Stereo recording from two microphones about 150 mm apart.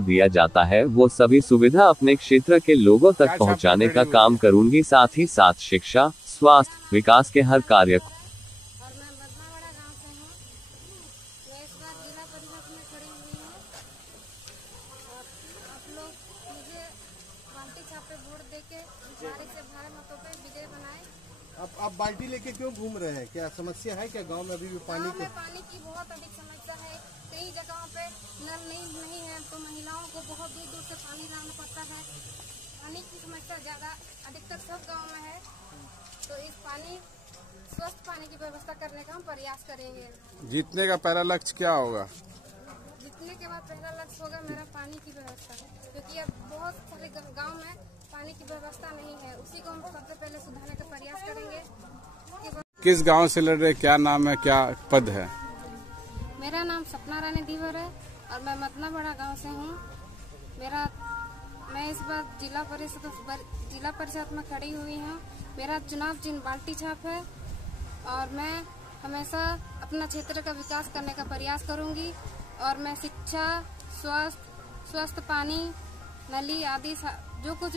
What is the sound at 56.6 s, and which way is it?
Speech, 10° right (ahead or behind).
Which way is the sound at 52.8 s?
20° right (ahead or behind).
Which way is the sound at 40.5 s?
25° right (ahead or behind).